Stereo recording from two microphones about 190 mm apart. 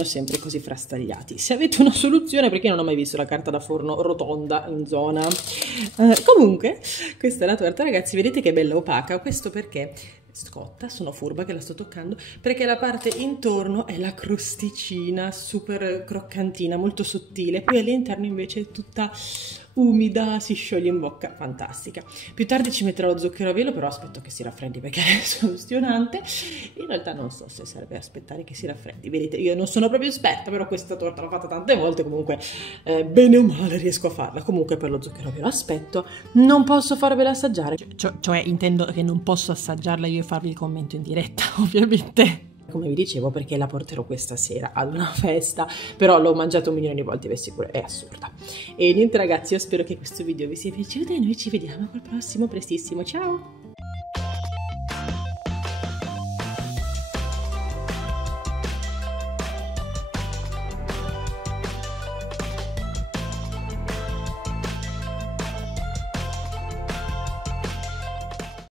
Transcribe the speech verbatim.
sempre così frastagliati. Se avete una soluzione, perché non ho mai visto la carta da forno rotonda in zona. Uh, comunque, questa è la torta, ragazzi, vedete che è bella opaca, questo perché scotta, sono furba che la sto toccando, perché la parte intorno è la crosticina super croccantina, molto sottile, poi all'interno invece è tutta umida, si scioglie in bocca, fantastica. Più tardi ci metterò lo zucchero a velo, però aspetto che si raffreddi perché adesso è ustionante. In realtà non so se serve aspettare che si raffreddi, vedete, io non sono proprio esperta, però questa torta l'ho fatta tante volte, comunque eh, bene o male riesco a farla. Comunque per lo zucchero a velo aspetto, non posso farvela assaggiare, cioè, cioè intendo che non posso assaggiarla io e farvi il commento in diretta, ovviamente. Come vi dicevo, perché la porterò questa sera ad una festa, però l'ho mangiato un milione di volte, vi assicuro, è assurda. E niente ragazzi, io spero che questo video vi sia piaciuto e noi ci vediamo col prossimo prestissimo, ciao!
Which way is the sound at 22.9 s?
40° right (ahead or behind).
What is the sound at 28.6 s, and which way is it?
Speech, 40° right (ahead or behind).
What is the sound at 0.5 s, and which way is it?
Speech, 40° right (ahead or behind).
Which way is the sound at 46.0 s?
25° right (ahead or behind).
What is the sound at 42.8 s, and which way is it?
Speech, 25° right (ahead or behind).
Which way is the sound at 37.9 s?
45° right (ahead or behind).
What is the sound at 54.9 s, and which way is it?
Music, centre (ahead or behind).